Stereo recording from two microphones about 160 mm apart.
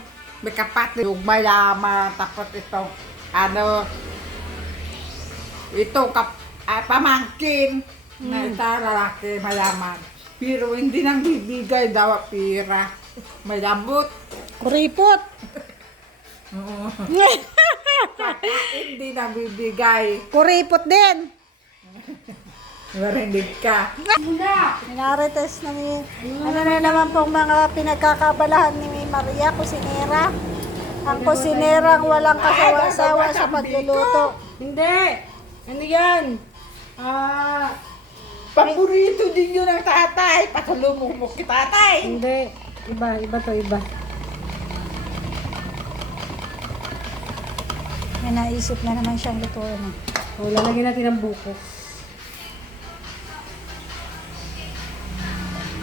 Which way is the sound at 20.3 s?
70° right (ahead or behind).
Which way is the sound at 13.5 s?
40° right (ahead or behind).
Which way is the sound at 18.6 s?
35° right (ahead or behind).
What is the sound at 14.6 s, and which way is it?
A woman's voice, 65° right (ahead or behind).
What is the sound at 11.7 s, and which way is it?
A woman's voice, 45° right (ahead or behind).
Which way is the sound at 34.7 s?
20° left (ahead or behind).